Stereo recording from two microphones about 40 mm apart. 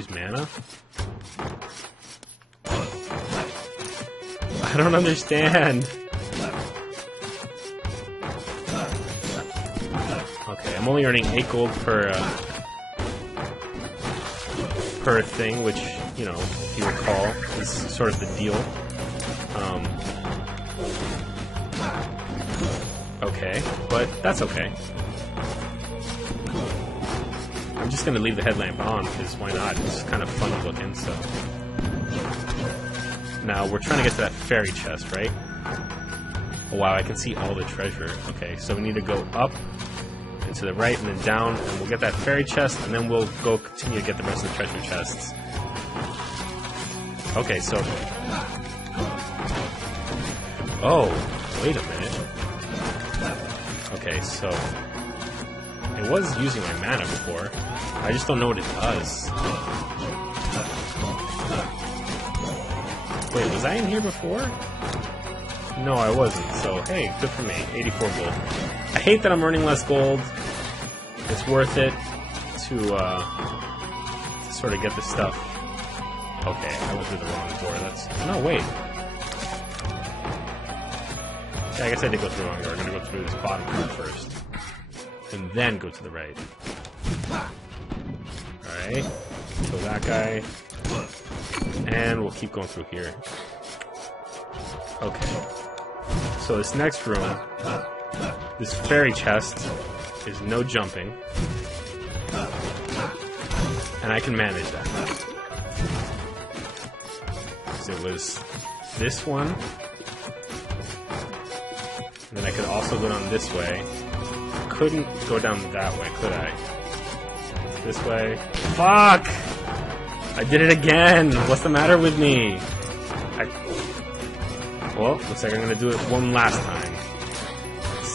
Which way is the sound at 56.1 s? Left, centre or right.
Centre.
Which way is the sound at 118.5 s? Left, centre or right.
Centre.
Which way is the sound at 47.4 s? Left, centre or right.
Centre.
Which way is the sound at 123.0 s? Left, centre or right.
Centre.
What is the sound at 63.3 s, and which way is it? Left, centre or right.
Speech, centre.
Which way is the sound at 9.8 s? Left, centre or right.
Centre.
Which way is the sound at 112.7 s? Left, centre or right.
Centre.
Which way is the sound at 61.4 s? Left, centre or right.
Centre.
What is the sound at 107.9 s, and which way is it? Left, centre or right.
Speech, centre.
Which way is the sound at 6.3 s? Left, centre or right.
Centre.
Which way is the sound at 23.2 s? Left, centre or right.
Centre.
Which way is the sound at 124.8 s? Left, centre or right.
Centre.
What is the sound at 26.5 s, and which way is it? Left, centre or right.
Music, centre.